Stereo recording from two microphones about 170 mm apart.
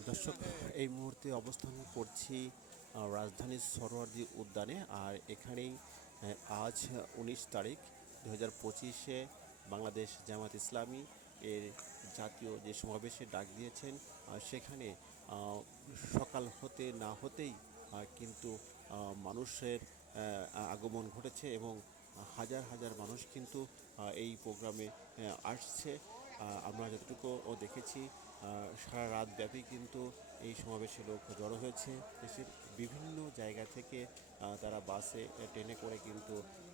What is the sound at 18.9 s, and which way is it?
Speech, 45° right (ahead or behind).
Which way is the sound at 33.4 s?
50° right (ahead or behind).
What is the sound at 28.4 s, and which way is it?
Speech, 50° right (ahead or behind).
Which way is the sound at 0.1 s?
55° right (ahead or behind).